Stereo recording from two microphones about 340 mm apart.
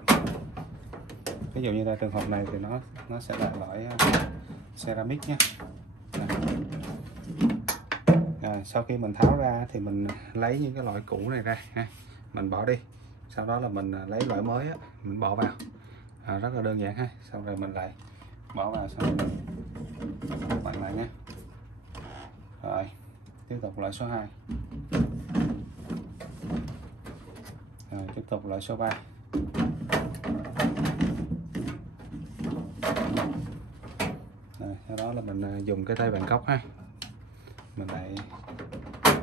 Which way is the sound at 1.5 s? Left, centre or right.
Centre.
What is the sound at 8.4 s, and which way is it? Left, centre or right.
Speech, right.